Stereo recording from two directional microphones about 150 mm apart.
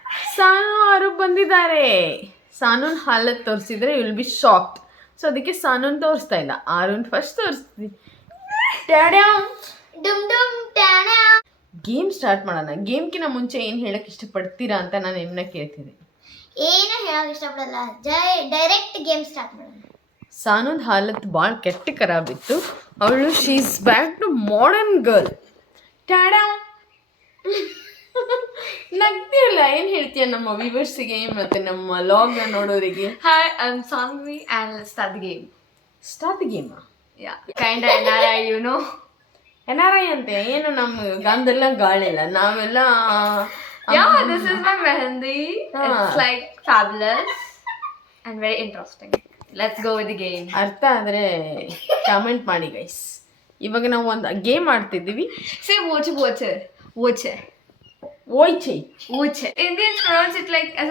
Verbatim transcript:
ಸಾನು ಅವರು ಬಂದಿದ್ದಾರೆ. ಸಾನೂನ್ ಹಾಲತ್ ತೋರಿಸಿದ್ರೆ you will be shocked. So ಅದಕ್ಕೆ ಸಾನೂನ್ ತೋರಿಸ್ತಾ ಇಲ್ಲ, ಆರುನ್ ಫಸ್ಟ್ ತೋರಿಸ್ತೀವಿ. ಗೇಮ್ ಸ್ಟಾರ್ಟ್ ಮಾಡೋಣ. ಗೇಮ್ಕಿನ ಮುಂಚೆ ಏನು ಹೇಳಕ್ ಇಷ್ಟಪಡ್ತೀರಾ ಅಂತ ನಾನು ನಿಮ್ಮನ್ನ ಕೇಳ್ತಿದ್ದೆ. ಏನು ಹೇಳಕ್ ಇಷ್ಟಪಡಲ್ಲ, ಡೈರೆಕ್ಟ್ ಗೇಮ್ ಸ್ಟಾರ್ಟ್ ಮಾಡೋಣ. ಸಾನೂನ್ ಹಾಲತ್ ಭಾಳ ಕೆಟ್ಟ ಖರಾಬ್ ಇತ್ತು. ಅವಳು she is back to modern girl. ಟ್ಯಾಡಾ ನಗ್ತಿಲ್ಲ. ಏನು ಹೇಳ್ತೀಯ ನಮ್ಮ ವ್ಯೂವರ್ಸಿಗೆ ಮತ್ತೆ ನಮ್ಮ ಲಾಗ್ನ ನೋಡೋರಿಗೆ? Hi, I am Saanvi and let's start the game. Start the game? Yeah. Kind of N R I, you know. N R I ಅಂತೆ ಏನು? ನಮ್ಮ ಗಂಧೆಲ್ಲ ಗಾಳಿಲ್ಲ, ನಾವೆಲ್ಲ. Yeah, this is my mehendi. It's like fabulous and very interesting. Let's go with the game. ಅರ್ಥ ಆದರೆ comment ಮಾಡಿ guys. ಇವಾಗ ನಾವು ಒಂದು game ಆಡ್ತಿದ್ದೀವಿ. Say woche woche woche. Woche. Woche. Indians pronounce it like as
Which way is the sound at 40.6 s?
20° left (ahead or behind).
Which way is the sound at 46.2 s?
5° right (ahead or behind).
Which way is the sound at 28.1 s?
25° left (ahead or behind).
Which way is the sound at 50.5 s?
20° left (ahead or behind).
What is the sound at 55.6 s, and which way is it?
A woman's voice, 60° right (ahead or behind).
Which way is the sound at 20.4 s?
Centre (ahead or behind).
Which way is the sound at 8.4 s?
15° right (ahead or behind).